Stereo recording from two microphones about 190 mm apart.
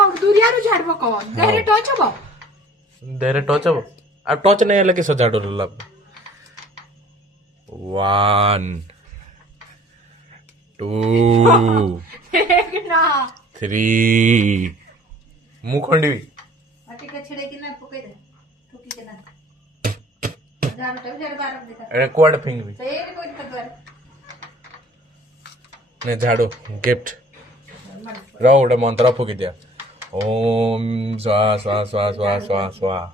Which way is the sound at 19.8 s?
50° right (ahead or behind).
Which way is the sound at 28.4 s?
40° right (ahead or behind).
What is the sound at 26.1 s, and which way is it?
Speech, 50° right (ahead or behind).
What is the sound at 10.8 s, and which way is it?
Speech, 35° right (ahead or behind).